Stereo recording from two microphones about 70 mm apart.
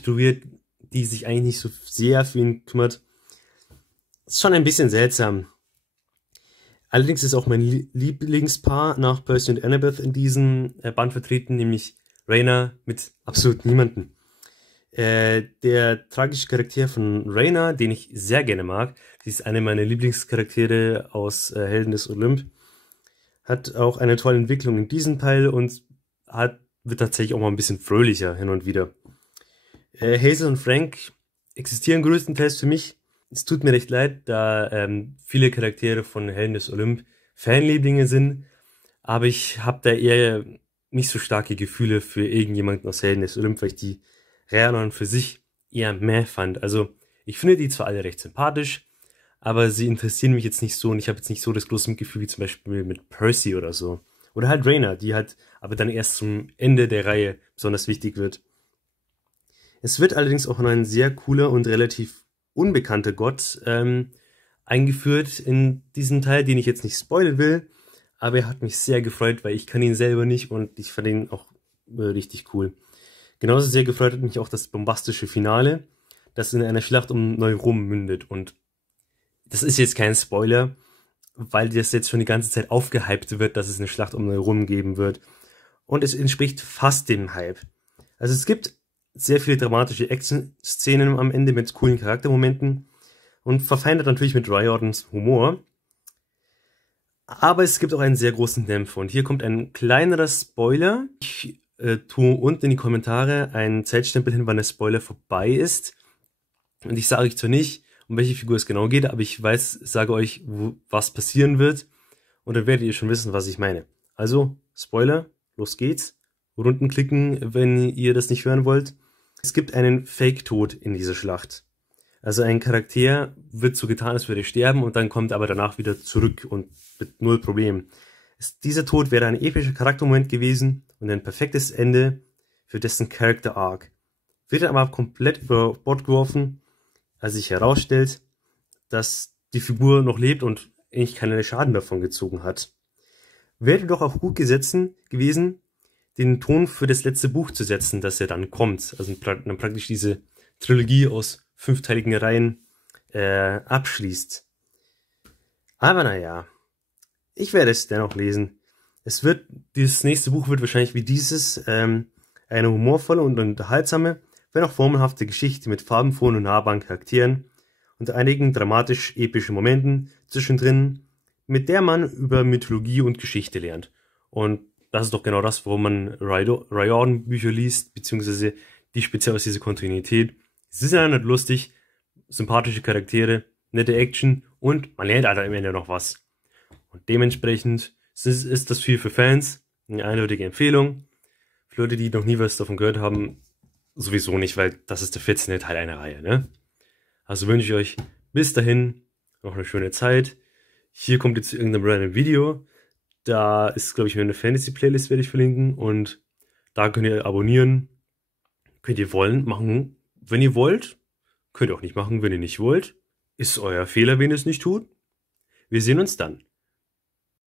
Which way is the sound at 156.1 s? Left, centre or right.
Left.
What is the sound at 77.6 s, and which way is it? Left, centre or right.
Speech, left.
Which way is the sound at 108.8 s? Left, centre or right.
Centre.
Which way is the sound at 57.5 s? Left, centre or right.
Left.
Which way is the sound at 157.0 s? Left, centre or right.
Left.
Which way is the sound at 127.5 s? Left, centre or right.
Left.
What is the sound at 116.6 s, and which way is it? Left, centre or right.
Speech, left.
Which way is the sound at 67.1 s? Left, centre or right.
Left.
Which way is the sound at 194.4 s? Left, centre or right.
Centre.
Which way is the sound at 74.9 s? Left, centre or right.
Left.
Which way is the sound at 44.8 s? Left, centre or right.
Left.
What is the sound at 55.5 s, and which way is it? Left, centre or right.
Speech, left.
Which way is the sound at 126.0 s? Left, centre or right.
Left.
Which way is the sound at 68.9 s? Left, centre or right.
Left.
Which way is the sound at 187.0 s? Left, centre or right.
Left.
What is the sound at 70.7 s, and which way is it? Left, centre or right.
Speech, left.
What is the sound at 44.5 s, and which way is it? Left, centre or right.
Speech, left.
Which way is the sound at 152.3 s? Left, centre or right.
Left.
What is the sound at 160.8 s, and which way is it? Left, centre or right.
Speech, left.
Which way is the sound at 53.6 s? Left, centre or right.
Left.